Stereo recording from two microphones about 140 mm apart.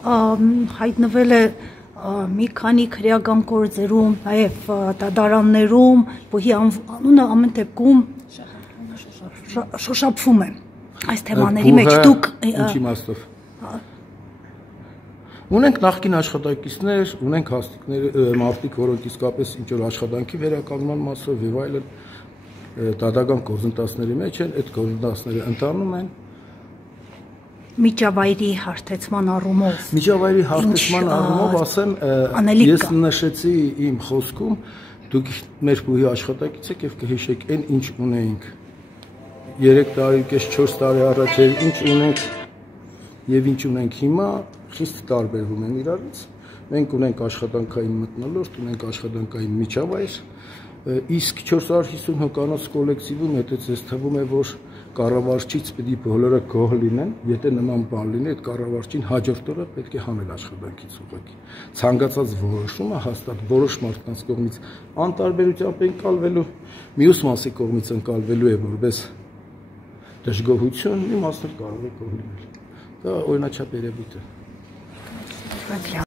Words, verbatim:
հայտնվել է մի քանի քրեական գործերում, նաև դատարաններում, որի անունը ամեն դեպքում շոշափվում է այս թեմաների մեջ։ Դուք ինչ իմաստով։ Ունենք նախկին աշխատակիցներ, ունենք մարդիկ, որոնք իսկապես ինչ-որ աշխատանքի վերականգնման մասով եւ այլն դատական գործընթացների մեջ են, այդ գործընթացները ընթանում են։ Միջավայրի հարթեցման առումով Միջավայրի հարթեցման առումով ասեմ, ես նշեցի իմ խոսքում, դուք մեր բուհի աշխատակից եք եւ կհիշեք այն ինչ ունեինք երեք տարի, չորս տարի առաջ, ինչ ունենք եւ ինչ ունենք հիմա, խիստ տարբերվում են իրարից։ Մենք ունենք աշխատանքային մթնոլորտ, ունենք աշխատանքային միջավայր, իսկ չորս հարյուր հիսուն հոգանոց կոլեկտիվում հետո ձեզ թվում է, որ կառավարչից պետք է բոլորը գոհ լինեն, եթե նման բան լինի, այդ կառավարչին հաջորդ օրը պետք է հանել աշխատանքից ուղղակի։ Ցանկացած որոշումը հաստատ որոշ մարդկանց կողմից անտարբերությամբ ընկալվելու, մյուս մասի կողմից ընկալվելու է որպես դժգոհություն, մի մասը կարող է գոհ լինել։ Դա օրինաչափ երևույթ է։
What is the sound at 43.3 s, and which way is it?
Speech, 15° left (ahead or behind).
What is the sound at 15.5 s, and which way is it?
Speech, 5° left (ahead or behind).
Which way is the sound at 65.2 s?
15° left (ahead or behind).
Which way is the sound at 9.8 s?
10° left (ahead or behind).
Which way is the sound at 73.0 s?
10° left (ahead or behind).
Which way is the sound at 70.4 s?
15° left (ahead or behind).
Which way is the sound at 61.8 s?
10° left (ahead or behind).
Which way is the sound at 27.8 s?
10° left (ahead or behind).